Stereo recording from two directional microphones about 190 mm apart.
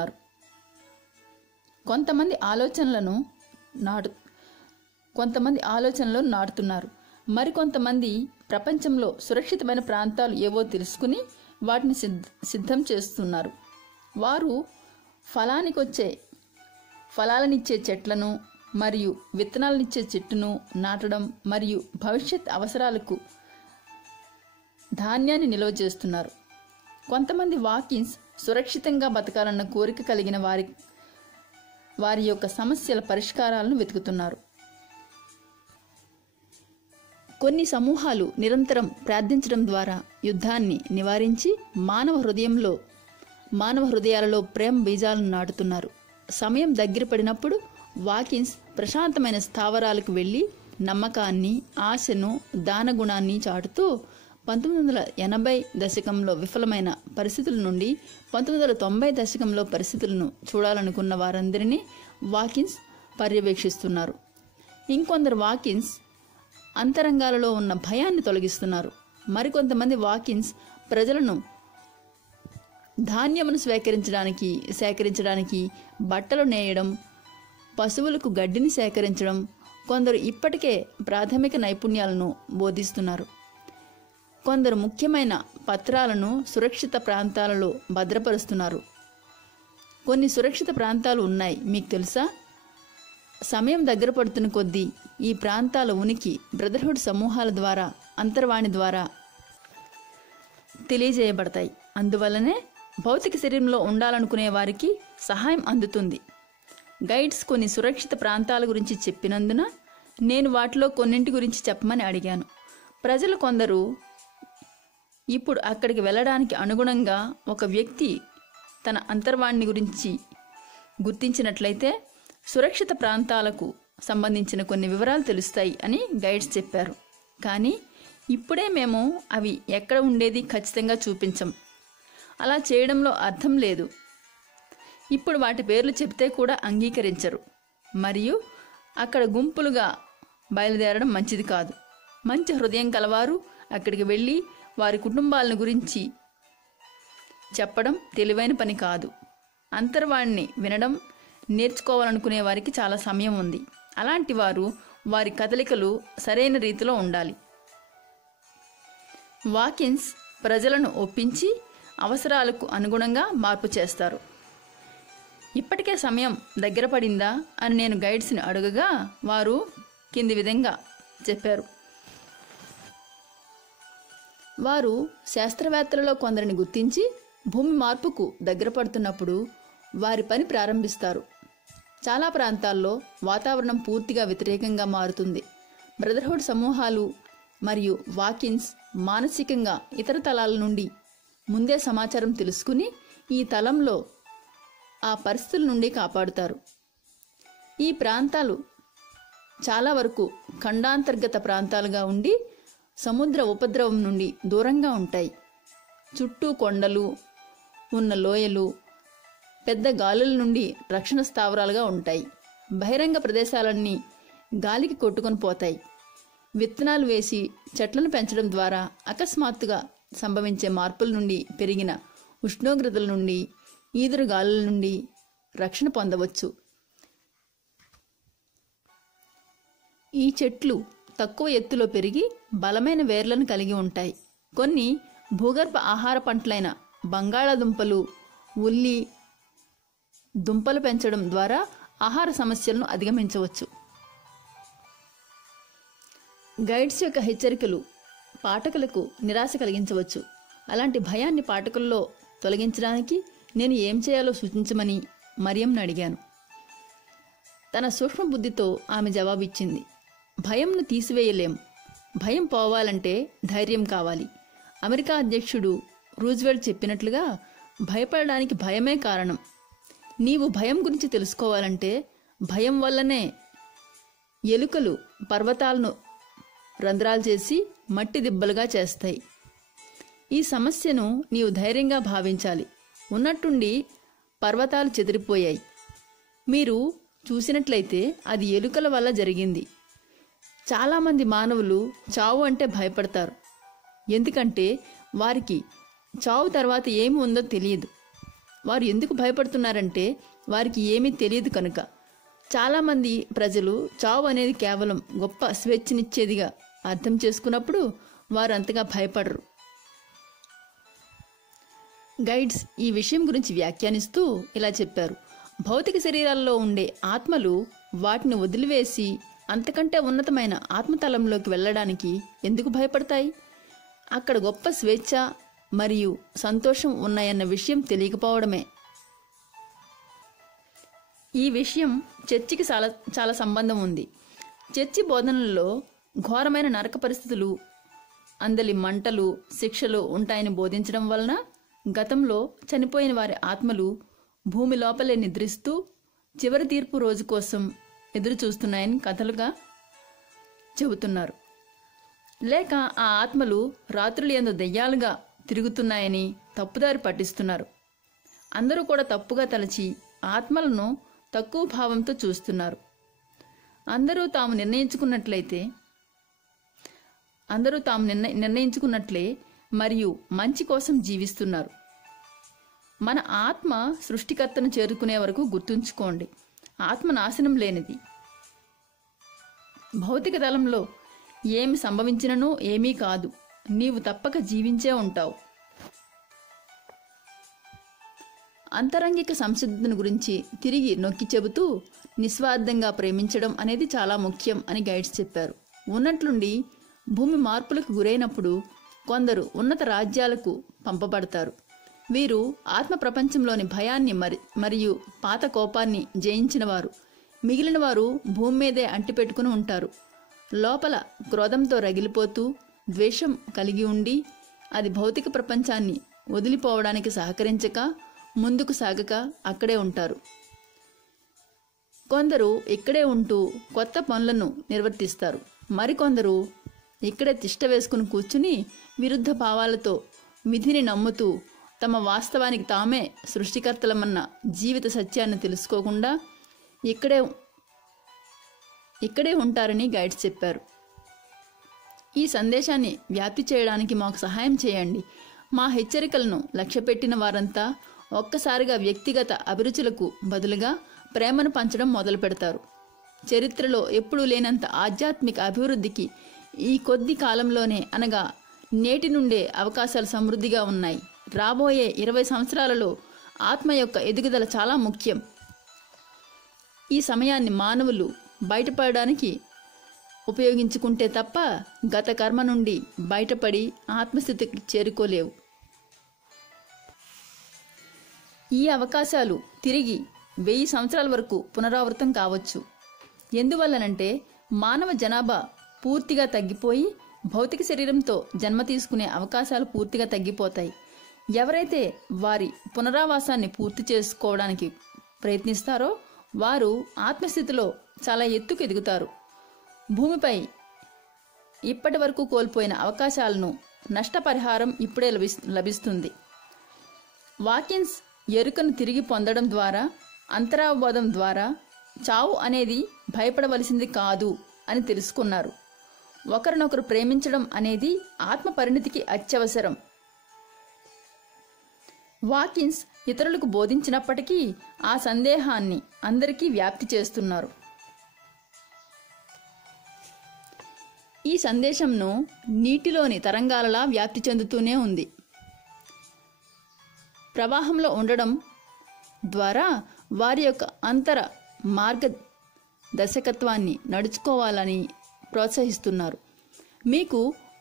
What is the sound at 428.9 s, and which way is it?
Speech, 40° right (ahead or behind).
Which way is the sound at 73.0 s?
40° right (ahead or behind).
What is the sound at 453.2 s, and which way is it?
Speech, 45° right (ahead or behind).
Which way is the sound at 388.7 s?
45° right (ahead or behind).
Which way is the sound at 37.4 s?
40° right (ahead or behind).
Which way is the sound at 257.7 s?
45° right (ahead or behind).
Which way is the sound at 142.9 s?
50° right (ahead or behind).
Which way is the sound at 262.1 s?
45° right (ahead or behind).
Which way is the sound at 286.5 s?
45° right (ahead or behind).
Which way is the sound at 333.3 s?
50° right (ahead or behind).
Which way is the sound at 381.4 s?
50° right (ahead or behind).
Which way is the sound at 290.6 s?
45° right (ahead or behind).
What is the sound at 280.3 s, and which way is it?
Speech, 45° right (ahead or behind).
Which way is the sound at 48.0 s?
40° right (ahead or behind).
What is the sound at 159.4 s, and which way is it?
Speech, 50° right (ahead or behind).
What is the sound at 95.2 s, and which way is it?
Speech, 40° right (ahead or behind).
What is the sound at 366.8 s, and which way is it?
Music, 50° right (ahead or behind).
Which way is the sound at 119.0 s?
50° right (ahead or behind).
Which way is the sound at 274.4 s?
45° right (ahead or behind).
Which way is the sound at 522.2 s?
50° right (ahead or behind).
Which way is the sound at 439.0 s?
45° right (ahead or behind).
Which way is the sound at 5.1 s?
50° right (ahead or behind).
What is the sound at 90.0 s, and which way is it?
Speech, 40° right (ahead or behind).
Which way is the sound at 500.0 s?
50° right (ahead or behind).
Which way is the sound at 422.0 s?
40° right (ahead or behind).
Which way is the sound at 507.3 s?
50° right (ahead or behind).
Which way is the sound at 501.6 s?
50° right (ahead or behind).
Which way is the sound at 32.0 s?
50° right (ahead or behind).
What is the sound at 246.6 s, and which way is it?
Speech, 45° right (ahead or behind).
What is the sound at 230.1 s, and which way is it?
A woman's voice, 40° right (ahead or behind).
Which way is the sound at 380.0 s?
50° right (ahead or behind).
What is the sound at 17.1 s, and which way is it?
Speech, 50° right (ahead or behind).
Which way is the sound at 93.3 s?
40° right (ahead or behind).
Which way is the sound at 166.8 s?
50° right (ahead or behind).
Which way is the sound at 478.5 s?
50° right (ahead or behind).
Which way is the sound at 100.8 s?
45° right (ahead or behind).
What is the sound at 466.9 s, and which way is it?
Speech, 45° right (ahead or behind).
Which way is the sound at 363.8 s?
50° right (ahead or behind).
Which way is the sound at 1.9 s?
50° right (ahead or behind).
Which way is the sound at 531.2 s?
40° right (ahead or behind).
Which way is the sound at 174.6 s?
45° right (ahead or behind).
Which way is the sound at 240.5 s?
40° right (ahead or behind).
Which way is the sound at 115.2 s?
50° right (ahead or behind).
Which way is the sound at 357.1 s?
50° right (ahead or behind).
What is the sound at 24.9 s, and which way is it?
Speech, 50° right (ahead or behind).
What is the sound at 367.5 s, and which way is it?
Speech, 50° right (ahead or behind).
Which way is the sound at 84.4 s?
40° right (ahead or behind).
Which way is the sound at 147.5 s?
50° right (ahead or behind).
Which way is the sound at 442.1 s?
45° right (ahead or behind).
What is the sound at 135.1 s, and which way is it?
Speech, 50° right (ahead or behind).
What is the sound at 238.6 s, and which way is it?
A woman's voice, 40° right (ahead or behind).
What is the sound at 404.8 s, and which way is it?
Speech, 45° right (ahead or behind).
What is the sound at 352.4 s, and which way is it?
Speech, 50° right (ahead or behind).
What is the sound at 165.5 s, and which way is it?
Speech, 50° right (ahead or behind).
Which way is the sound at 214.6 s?
40° right (ahead or behind).